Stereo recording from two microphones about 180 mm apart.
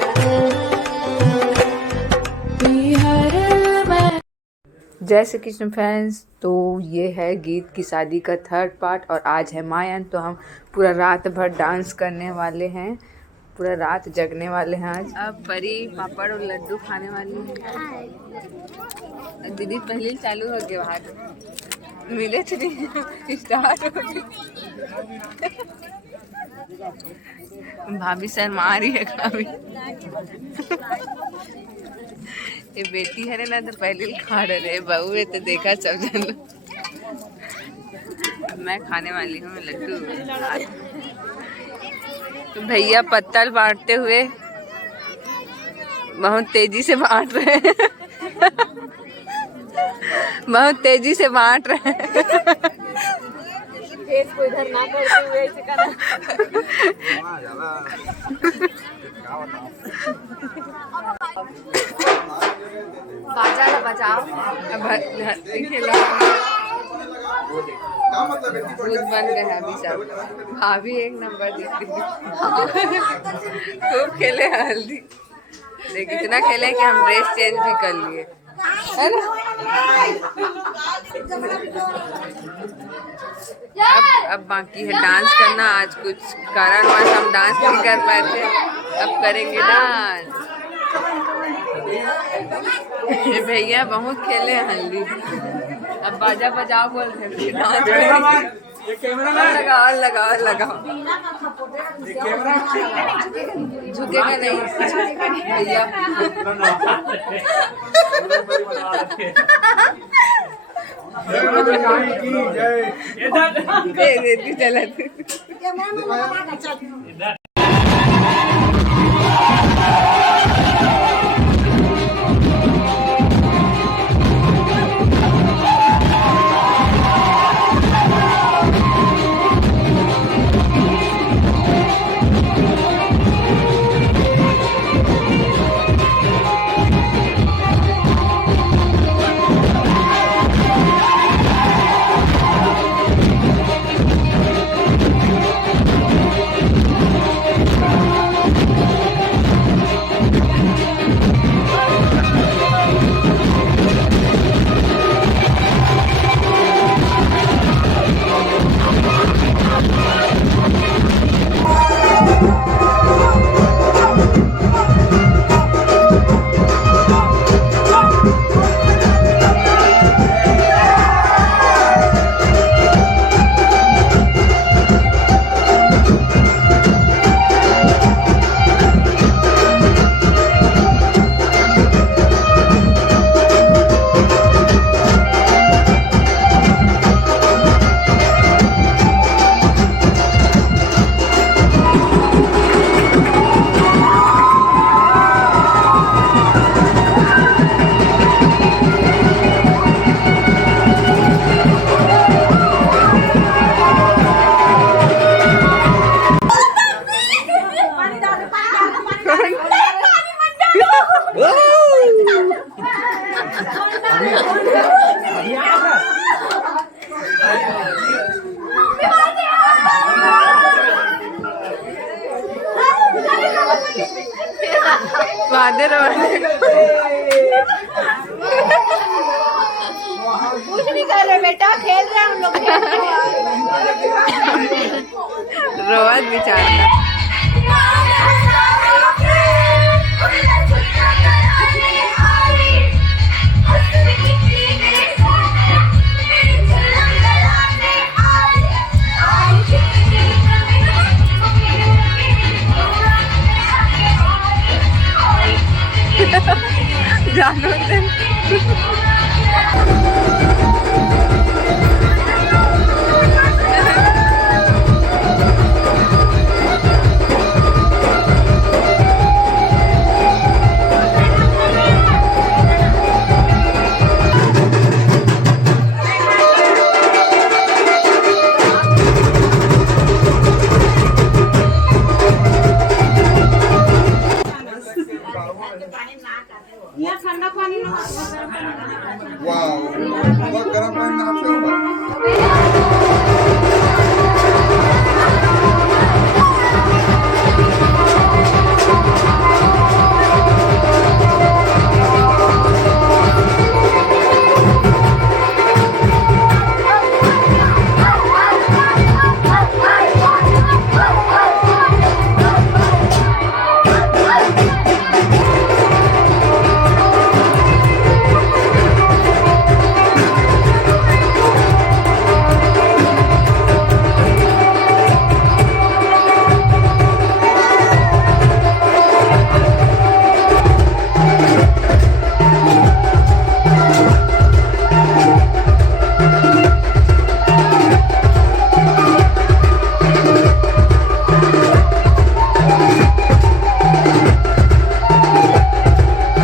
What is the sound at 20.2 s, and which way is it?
Speech, 35° left (ahead or behind).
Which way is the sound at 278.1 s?
Centre (ahead or behind).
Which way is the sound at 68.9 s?
40° left (ahead or behind).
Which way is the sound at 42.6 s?
15° right (ahead or behind).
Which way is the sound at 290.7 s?
20° right (ahead or behind).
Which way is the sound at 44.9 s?
25° left (ahead or behind).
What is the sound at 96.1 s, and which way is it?
A man's voice, 25° left (ahead or behind).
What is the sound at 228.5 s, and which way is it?
Snicker, centre (ahead or behind).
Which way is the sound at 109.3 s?
75° right (ahead or behind).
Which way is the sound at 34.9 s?
35° right (ahead or behind).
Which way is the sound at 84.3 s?
Centre (ahead or behind).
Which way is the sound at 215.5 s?
Centre (ahead or behind).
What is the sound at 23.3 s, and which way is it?
Speech, 35° left (ahead or behind).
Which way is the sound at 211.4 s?
45° right (ahead or behind).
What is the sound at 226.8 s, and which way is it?
Hands, centre (ahead or behind).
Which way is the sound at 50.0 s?
15° right (ahead or behind).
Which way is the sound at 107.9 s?
15° right (ahead or behind).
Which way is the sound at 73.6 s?
Centre (ahead or behind).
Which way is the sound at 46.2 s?
20° right (ahead or behind).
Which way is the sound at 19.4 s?
25° left (ahead or behind).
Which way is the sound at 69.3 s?
35° left (ahead or behind).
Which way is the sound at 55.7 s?
5° right (ahead or behind).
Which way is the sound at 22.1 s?
35° left (ahead or behind).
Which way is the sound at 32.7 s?
40° left (ahead or behind).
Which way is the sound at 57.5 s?
20° right (ahead or behind).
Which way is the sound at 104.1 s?
25° left (ahead or behind).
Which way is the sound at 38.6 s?
10° right (ahead or behind).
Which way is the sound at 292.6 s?
20° left (ahead or behind).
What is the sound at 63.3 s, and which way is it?
A woman's voice, 25° right (ahead or behind).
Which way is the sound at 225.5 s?
Centre (ahead or behind).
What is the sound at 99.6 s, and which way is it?
A man's voice, 20° left (ahead or behind).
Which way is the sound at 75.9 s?
Centre (ahead or behind).